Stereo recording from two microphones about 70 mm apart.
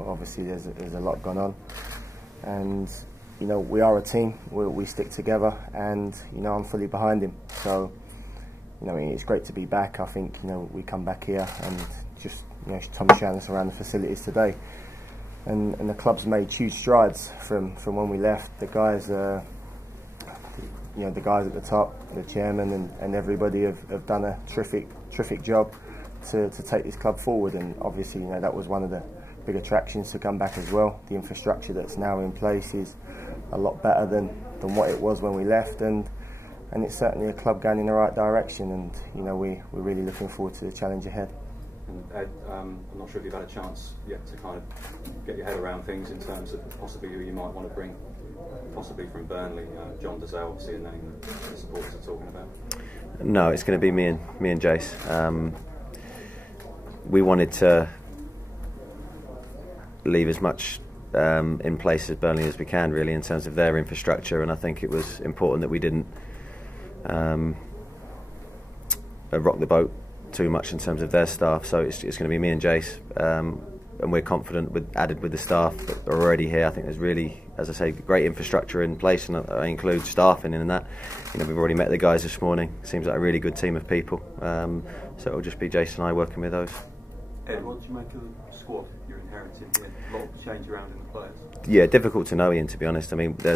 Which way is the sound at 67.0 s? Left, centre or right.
Left.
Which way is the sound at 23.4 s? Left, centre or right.
Right.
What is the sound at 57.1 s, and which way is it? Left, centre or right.
Speech, centre.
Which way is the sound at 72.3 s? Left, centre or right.
Left.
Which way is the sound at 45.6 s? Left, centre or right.
Right.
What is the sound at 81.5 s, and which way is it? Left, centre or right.
Speech, centre.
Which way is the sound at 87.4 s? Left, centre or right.
Right.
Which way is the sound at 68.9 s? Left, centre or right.
Centre.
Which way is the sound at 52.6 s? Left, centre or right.
Centre.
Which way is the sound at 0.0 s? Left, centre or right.
Right.